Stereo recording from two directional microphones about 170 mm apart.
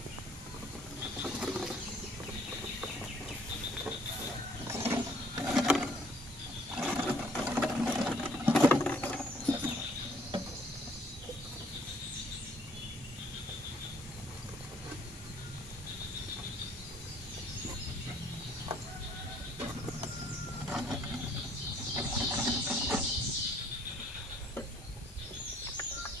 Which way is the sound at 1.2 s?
Centre (ahead or behind).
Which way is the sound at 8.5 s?
10° left (ahead or behind).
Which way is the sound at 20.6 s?
5° right (ahead or behind).